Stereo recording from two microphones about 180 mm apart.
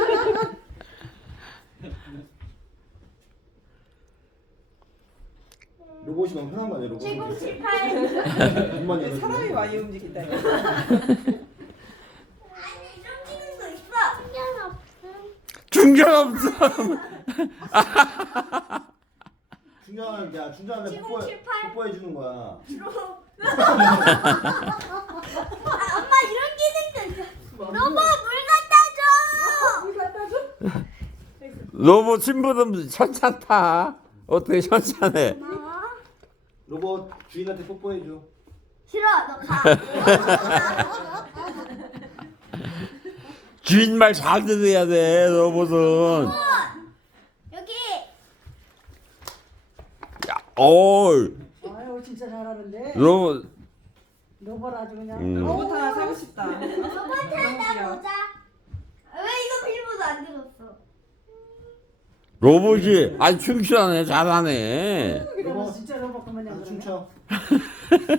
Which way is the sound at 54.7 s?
5° right (ahead or behind).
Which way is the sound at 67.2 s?
5° right (ahead or behind).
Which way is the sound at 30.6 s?
5° left (ahead or behind).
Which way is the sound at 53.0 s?
5° right (ahead or behind).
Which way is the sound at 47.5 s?
25° left (ahead or behind).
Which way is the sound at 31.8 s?
Centre (ahead or behind).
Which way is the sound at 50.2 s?
5° right (ahead or behind).